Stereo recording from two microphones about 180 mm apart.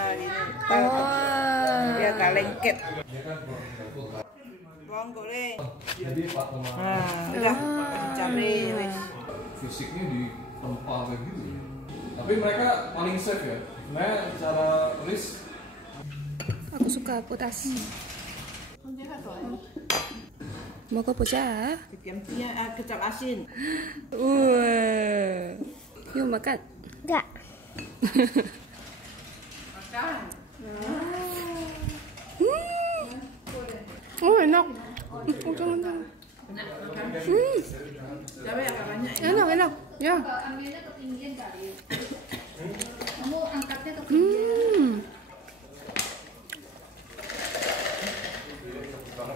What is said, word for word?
Oh. Dia agak lengket. Bawang goreng. Nah, udah cari. Fisiknya di tempat kayak gitu. Tapi mereka paling safe ya. Nah, cara risk. Aku suka potas. 먹어보자. 아, kecap asin. Wah. Yuk makan. Enggak. Makan. Hmm. Oh, enak. Oh, jangan. Hmm. Tapi agak banyak. Enak, enak. Ya. Ambilnya ketinggian kali. Kamu angkatnya ketinggian.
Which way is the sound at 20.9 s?
55° right (ahead or behind).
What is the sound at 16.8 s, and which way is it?
A woman's voice, 55° right (ahead or behind).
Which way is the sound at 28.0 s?
55° right (ahead or behind).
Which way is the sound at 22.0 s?
35° left (ahead or behind).